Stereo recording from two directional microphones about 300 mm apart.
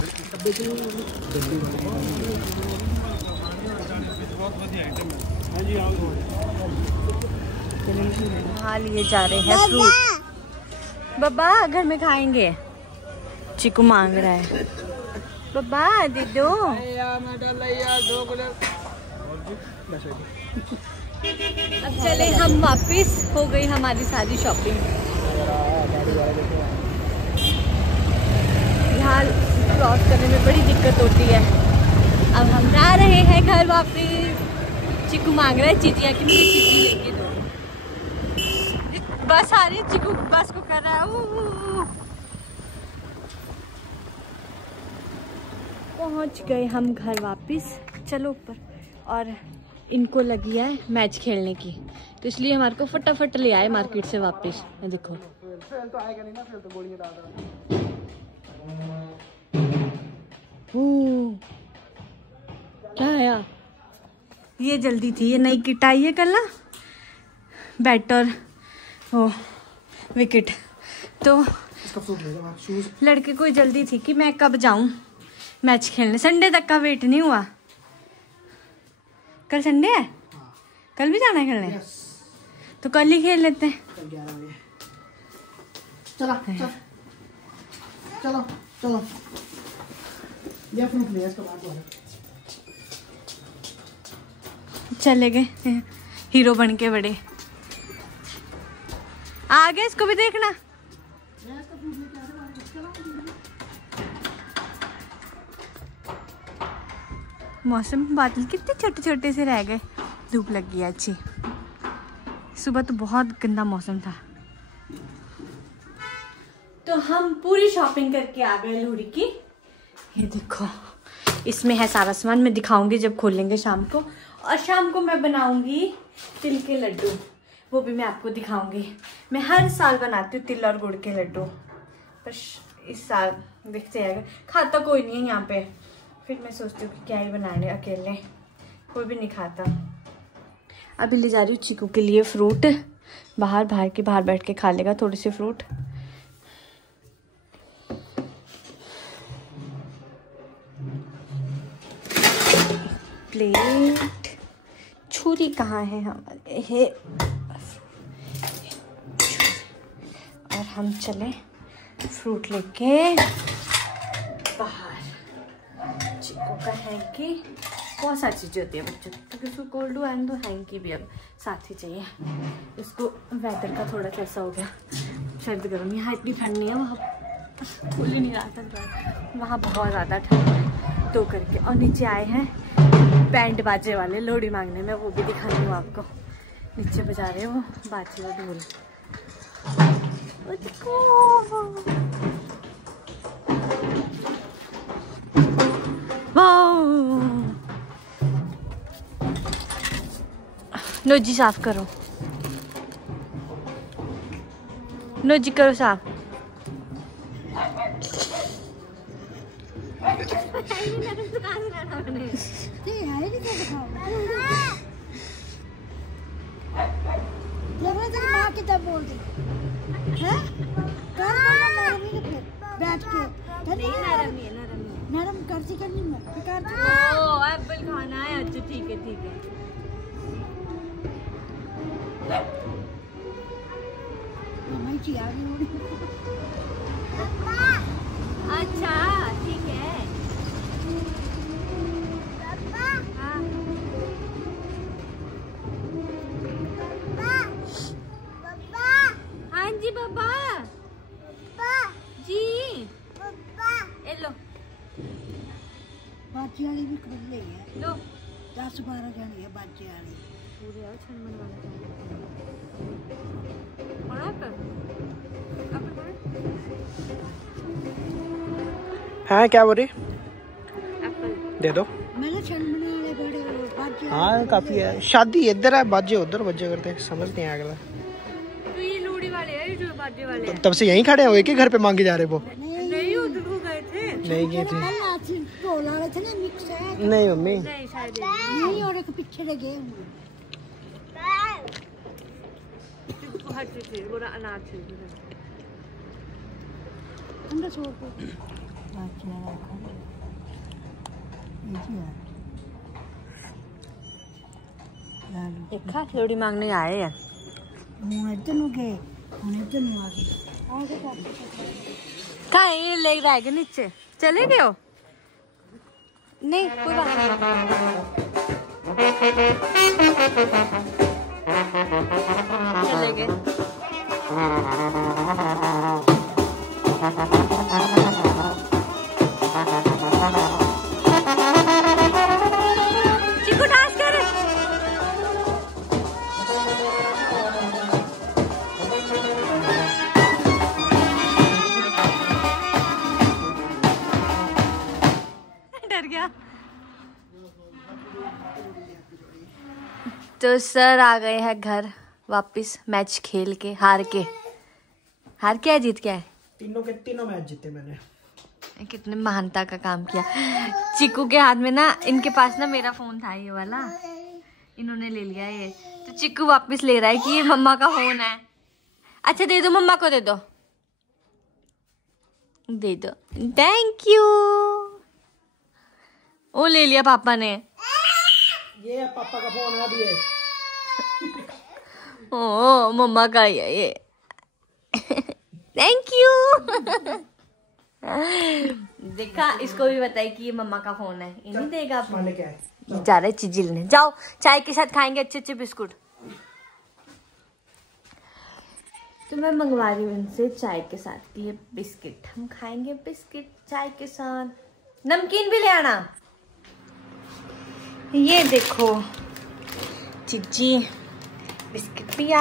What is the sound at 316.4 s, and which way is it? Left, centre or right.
Brass instrument, left.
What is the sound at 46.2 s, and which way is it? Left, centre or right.
A woman's voice, centre.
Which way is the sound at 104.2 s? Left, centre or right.
Left.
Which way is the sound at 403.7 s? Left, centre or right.
Centre.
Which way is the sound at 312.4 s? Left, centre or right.
Left.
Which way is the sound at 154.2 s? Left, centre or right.
Left.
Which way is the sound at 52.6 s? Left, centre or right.
Right.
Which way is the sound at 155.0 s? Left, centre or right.
Centre.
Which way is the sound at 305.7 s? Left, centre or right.
Centre.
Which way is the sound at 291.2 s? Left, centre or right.
Centre.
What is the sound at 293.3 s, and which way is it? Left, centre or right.
Speech, centre.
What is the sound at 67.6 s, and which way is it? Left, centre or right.
Speech, centre.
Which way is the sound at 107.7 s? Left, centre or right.
Centre.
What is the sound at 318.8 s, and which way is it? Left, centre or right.
Brass instrument, left.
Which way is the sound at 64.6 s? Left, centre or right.
Centre.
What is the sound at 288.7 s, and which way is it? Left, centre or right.
Speech, centre.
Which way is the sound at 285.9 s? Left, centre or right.
Centre.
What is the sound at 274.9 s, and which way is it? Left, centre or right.
Speech, centre.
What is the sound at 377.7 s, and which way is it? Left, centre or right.
Babbling, centre.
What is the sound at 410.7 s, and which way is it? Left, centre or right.
A woman's voice, centre.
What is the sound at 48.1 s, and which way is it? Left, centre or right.
A woman's voice, centre.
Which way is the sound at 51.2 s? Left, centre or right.
Centre.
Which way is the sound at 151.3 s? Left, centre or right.
Centre.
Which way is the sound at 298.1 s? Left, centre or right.
Centre.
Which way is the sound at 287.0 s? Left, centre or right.
Centre.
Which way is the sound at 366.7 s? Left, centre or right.
Centre.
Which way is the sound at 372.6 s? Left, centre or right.
Centre.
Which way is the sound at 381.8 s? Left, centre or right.
Centre.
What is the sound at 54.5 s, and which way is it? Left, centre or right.
A woman's voice, centre.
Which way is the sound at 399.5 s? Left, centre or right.
Centre.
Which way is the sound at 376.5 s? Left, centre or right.
Centre.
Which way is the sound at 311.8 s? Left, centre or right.
Left.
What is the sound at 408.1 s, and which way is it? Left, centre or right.
A woman's voice, centre.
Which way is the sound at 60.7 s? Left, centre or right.
Right.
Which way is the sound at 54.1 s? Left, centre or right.
Right.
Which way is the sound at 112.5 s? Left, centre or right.
Centre.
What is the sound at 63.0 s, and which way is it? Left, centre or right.
A woman's voice, centre.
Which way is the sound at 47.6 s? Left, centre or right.
Centre.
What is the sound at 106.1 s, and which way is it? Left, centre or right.
Music, centre.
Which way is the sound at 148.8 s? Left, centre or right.
Centre.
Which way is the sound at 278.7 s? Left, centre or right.
Centre.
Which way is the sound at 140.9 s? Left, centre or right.
Centre.